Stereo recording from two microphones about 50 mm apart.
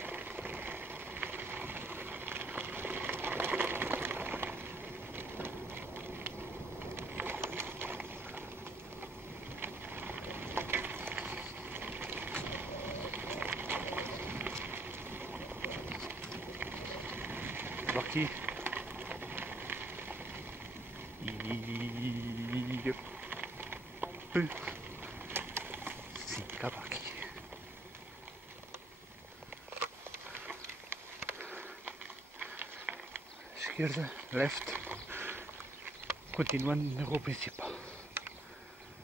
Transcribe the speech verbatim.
Embarqué. Sim, acaba aqui. Esquerda, left, continuando na rua principal.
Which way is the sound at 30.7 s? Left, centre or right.
Right.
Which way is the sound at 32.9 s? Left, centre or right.
Right.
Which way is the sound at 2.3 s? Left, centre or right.
Right.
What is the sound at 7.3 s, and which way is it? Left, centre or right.
Sewing machine, right.